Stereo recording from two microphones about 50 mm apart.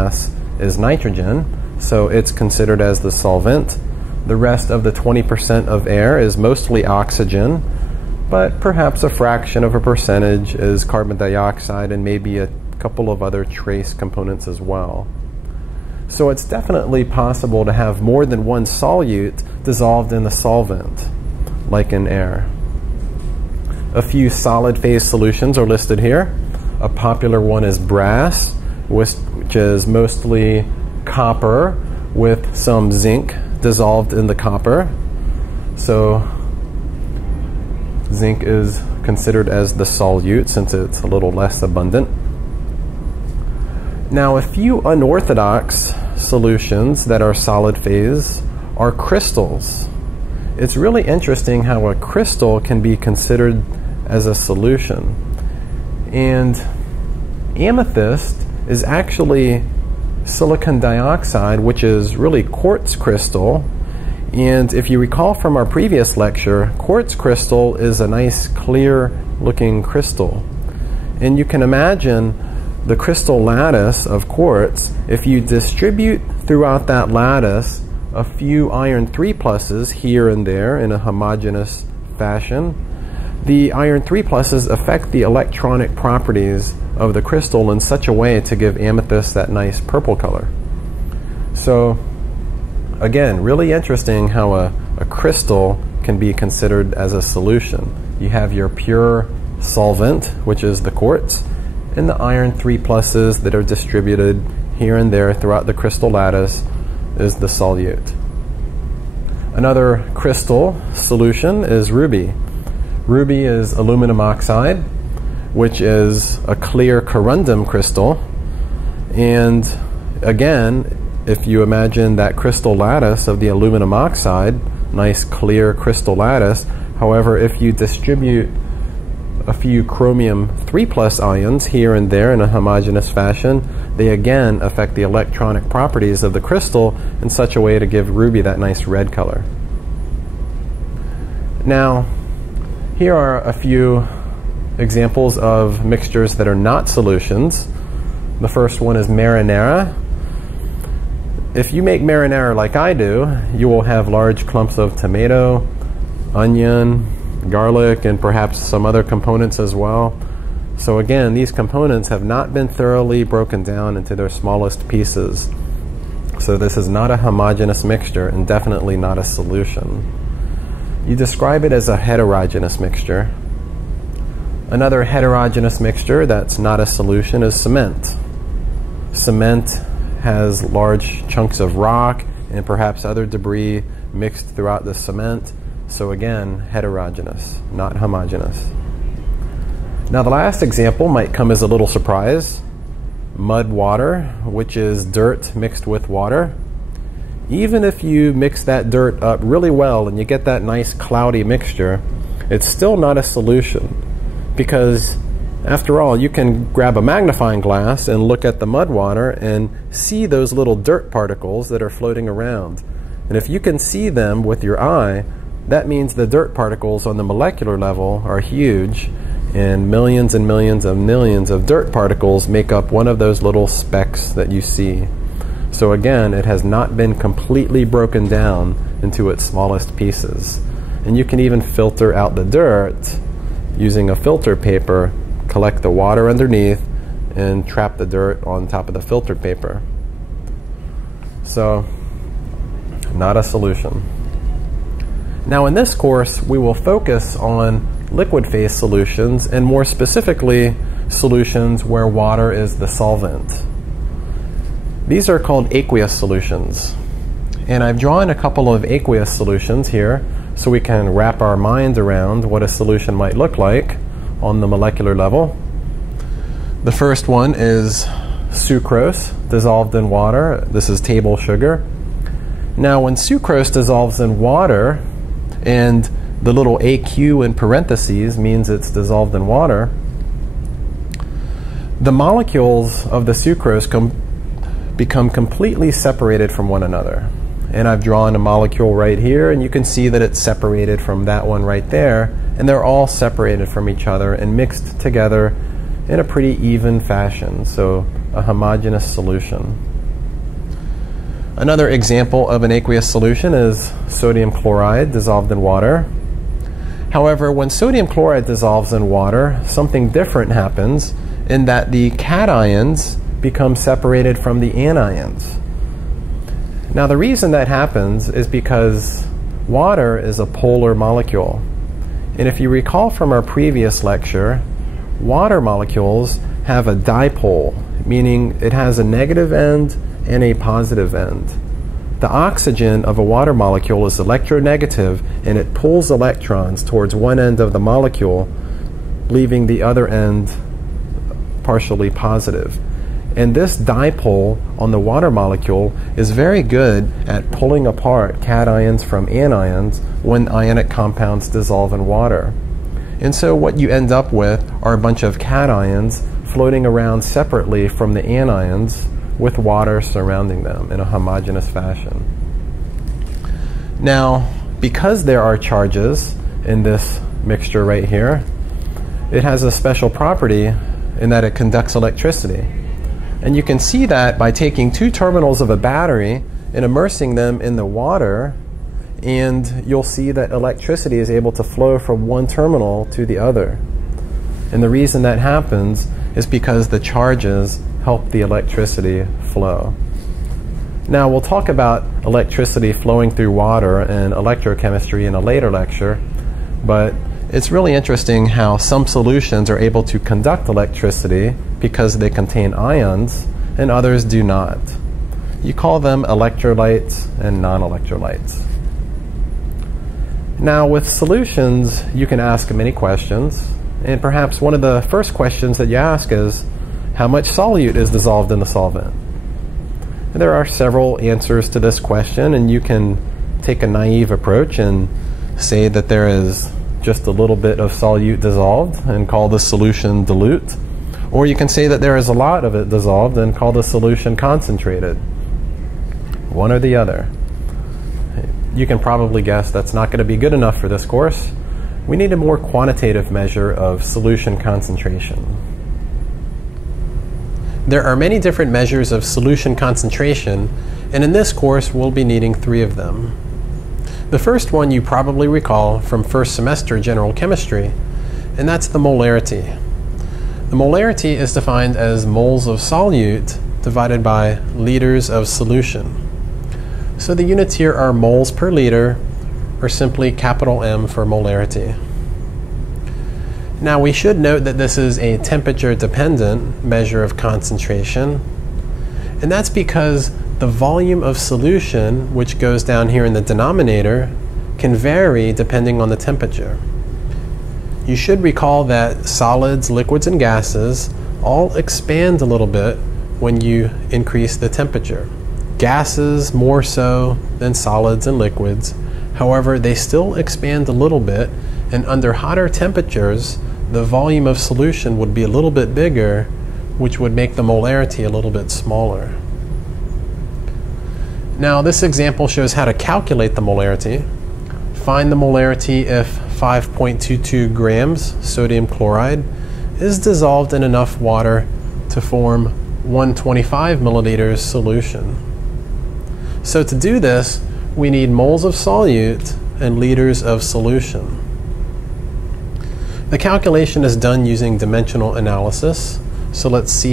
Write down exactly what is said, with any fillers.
is nitrogen, so it's considered as the solvent. The rest of the twenty percent of air is mostly oxygen, but perhaps a fraction of a percentage is carbon dioxide and maybe a couple of other trace components as well. So it's definitely possible to have more than one solute dissolved in the solvent, like in air. A few solid phase solutions are listed here. A popular one is brass, which is mostly copper with some zinc dissolved in the copper. So zinc is considered as the solute since it's a little less abundant. Now, a few unorthodox solutions that are solid phase are crystals. It's really interesting how a crystal can be considered as a solution. And amethyst is actually silicon dioxide, which is really quartz crystal. And if you recall from our previous lecture, quartz crystal is a nice clear looking crystal. And you can imagine the crystal lattice of quartz, if you distribute throughout that lattice a few iron three pluses here and there in a homogeneous fashion, the iron three pluses affect the electronic properties of the crystal in such a way to give amethyst that nice purple color. So again, really interesting how a, a crystal can be considered as a solution. You have your pure solvent, which is the quartz, and the iron three pluses that are distributed here and there throughout the crystal lattice is the solute. Another crystal solution is ruby. Ruby is aluminum oxide, which is a clear corundum crystal. And again, if you imagine that crystal lattice of the aluminum oxide, nice clear crystal lattice, however, if you distribute a few chromium three plus ions here and there in a homogeneous fashion, they again affect the electronic properties of the crystal in such a way to give ruby that nice red color. Now, here are a few examples of mixtures that are not solutions. The first one is marinara. If you make marinara like I do, you will have large clumps of tomato, onion, garlic, and perhaps some other components as well. So again, these components have not been thoroughly broken down into their smallest pieces. So this is not a homogeneous mixture and definitely not a solution. You describe it as a heterogeneous mixture. Another heterogeneous mixture that's not a solution is cement. Cement has large chunks of rock and perhaps other debris mixed throughout the cement. So again, heterogeneous, not homogeneous. Now the last example might come as a little surprise. Mud water, which is dirt mixed with water. Even if you mix that dirt up really well and you get that nice cloudy mixture, it's still not a solution. Because after all, you can grab a magnifying glass and look at the mud water and see those little dirt particles that are floating around. And if you can see them with your eye, that means the dirt particles on the molecular level are huge, and millions and millions of millions of dirt particles make up one of those little specks that you see. So again, it has not been completely broken down into its smallest pieces. And you can even filter out the dirt using a filter paper, collect the water underneath, and trap the dirt on top of the filter paper. So, not a solution. Now in this course, we will focus on liquid phase solutions, and more specifically, solutions where water is the solvent. These are called aqueous solutions. And I've drawn a couple of aqueous solutions here so we can wrap our minds around what a solution might look like on the molecular level. The first one is sucrose dissolved in water. This is table sugar. Now when sucrose dissolves in water, and the little A Q in parentheses means it's dissolved in water, The molecules of the sucrose com become completely separated from one another. And I've drawn a molecule right here, and you can see that it's separated from that one right there, and they're all separated from each other and mixed together in a pretty even fashion, so a homogeneous solution. Another example of an aqueous solution is sodium chloride dissolved in water. However, when sodium chloride dissolves in water, something different happens in that the cations become separated from the anions. Now, the reason that happens is because water is a polar molecule. And if you recall from our previous lecture, water molecules have a dipole, meaning it has a negative end and a positive end. The oxygen of a water molecule is electronegative, and it pulls electrons towards one end of the molecule, leaving the other end partially positive. And this dipole on the water molecule is very good at pulling apart cations from anions when ionic compounds dissolve in water. And so what you end up with are a bunch of cations floating around separately from the anions with water surrounding them in a homogeneous fashion. Now, because there are charges in this mixture right here, it has a special property in that it conducts electricity. And you can see that by taking two terminals of a battery and immersing them in the water, and you'll see that electricity is able to flow from one terminal to the other. And the reason that happens is because the charges help the electricity flow. Now, we'll talk about electricity flowing through water and electrochemistry in a later lecture, but it's really interesting how some solutions are able to conduct electricity because they contain ions, and others do not. You call them electrolytes and non-electrolytes. Now, with solutions, you can ask many questions, and perhaps one of the first questions that you ask is, how much solute is dissolved in the solvent? And there are several answers to this question, and you can take a naive approach and say that there is just a little bit of solute dissolved and call the solution dilute. Or you can say that there is a lot of it dissolved and call the solution concentrated. One or the other. You can probably guess that's not going to be good enough for this course. We need a more quantitative measure of solution concentration. There are many different measures of solution concentration, and in this course we'll be needing three of them. The first one you probably recall from first semester general chemistry, and that's the molarity. The molarity is defined as moles of solute divided by liters of solution. So the units here are moles per liter, or simply capital M for molarity. Now, we should note that this is a temperature-dependent measure of concentration, and that's because the volume of solution, which goes down here in the denominator, can vary depending on the temperature. You should recall that solids, liquids, and gases all expand a little bit when you increase the temperature. Gases more so than solids and liquids. However, they still expand a little bit, and under hotter temperatures, the volume of solution would be a little bit bigger, which would make the molarity a little bit smaller. Now, this example shows how to calculate the molarity. Find the molarity if five point two two grams sodium chloride is dissolved in enough water to form one hundred twenty-five milliliters solution. So to do this, we need moles of solute and liters of solution. The calculation is done using dimensional analysis, so let's see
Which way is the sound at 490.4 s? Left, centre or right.
Centre.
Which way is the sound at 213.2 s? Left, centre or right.
Right.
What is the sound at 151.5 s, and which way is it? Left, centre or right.
Speech, right.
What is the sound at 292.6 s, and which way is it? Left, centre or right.
Speech, centre.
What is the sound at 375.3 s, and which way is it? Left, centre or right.
Speech, right.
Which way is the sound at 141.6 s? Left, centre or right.
Right.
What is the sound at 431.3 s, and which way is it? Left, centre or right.
Speech, centre.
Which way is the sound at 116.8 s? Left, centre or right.
Right.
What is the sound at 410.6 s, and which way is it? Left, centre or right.
Speech, right.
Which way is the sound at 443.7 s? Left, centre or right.
Right.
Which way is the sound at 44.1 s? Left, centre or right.
Right.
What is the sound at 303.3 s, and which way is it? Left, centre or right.
Speech, right.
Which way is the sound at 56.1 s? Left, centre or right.
Right.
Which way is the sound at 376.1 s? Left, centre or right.
Centre.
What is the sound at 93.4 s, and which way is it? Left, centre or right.
Speech, right.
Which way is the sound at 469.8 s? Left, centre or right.
Centre.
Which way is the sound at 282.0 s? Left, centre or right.
Centre.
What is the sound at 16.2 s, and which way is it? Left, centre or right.
Speech, right.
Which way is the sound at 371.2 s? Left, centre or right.
Centre.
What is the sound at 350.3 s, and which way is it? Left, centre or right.
Speech, centre.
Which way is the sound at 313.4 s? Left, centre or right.
Right.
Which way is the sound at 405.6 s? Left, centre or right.
Centre.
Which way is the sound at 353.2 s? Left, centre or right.
Centre.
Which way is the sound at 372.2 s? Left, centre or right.
Right.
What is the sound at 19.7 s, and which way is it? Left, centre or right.
Speech, right.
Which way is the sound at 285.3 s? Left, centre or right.
Right.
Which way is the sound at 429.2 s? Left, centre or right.
Right.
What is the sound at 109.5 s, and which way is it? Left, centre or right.
Speech, right.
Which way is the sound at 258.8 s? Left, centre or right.
Right.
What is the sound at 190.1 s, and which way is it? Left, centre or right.
Speech, right.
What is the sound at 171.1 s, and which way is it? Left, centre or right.
Speech, right.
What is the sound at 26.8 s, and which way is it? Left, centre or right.
Speech, right.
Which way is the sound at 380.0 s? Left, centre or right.
Right.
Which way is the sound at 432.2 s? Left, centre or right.
Right.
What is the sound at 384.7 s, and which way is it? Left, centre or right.
Speech, right.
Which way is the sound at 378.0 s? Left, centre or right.
Right.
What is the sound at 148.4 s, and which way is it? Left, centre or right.
Speech, right.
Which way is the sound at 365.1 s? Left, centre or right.
Right.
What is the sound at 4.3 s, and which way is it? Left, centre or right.
Speech, right.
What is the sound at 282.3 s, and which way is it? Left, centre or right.
Speech, right.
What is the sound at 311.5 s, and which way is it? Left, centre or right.
Speech, centre.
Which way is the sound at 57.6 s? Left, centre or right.
Right.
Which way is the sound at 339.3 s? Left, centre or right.
Right.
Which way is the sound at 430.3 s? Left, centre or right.
Right.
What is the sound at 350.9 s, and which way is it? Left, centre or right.
Speech, right.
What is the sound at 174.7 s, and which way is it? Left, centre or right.
Speech, right.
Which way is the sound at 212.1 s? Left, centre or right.
Centre.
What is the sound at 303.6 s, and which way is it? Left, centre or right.
Speech, right.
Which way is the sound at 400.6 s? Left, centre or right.
Right.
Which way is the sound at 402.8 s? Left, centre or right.
Right.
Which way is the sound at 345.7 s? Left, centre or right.
Centre.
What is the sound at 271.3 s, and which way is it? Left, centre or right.
Speech, right.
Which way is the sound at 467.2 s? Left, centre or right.
Centre.